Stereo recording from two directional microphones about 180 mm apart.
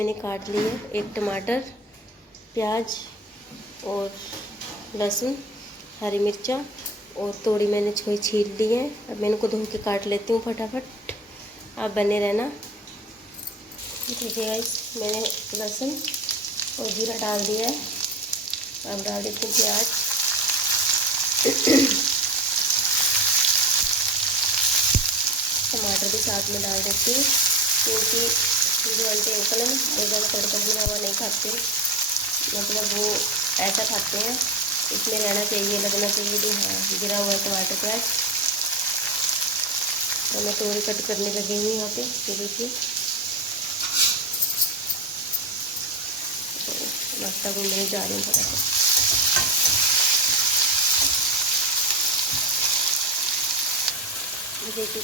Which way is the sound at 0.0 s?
15° left (ahead or behind).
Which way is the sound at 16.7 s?
10° left (ahead or behind).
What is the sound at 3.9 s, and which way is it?
Speech, 20° left (ahead or behind).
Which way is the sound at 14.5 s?
10° left (ahead or behind).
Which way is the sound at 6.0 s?
10° left (ahead or behind).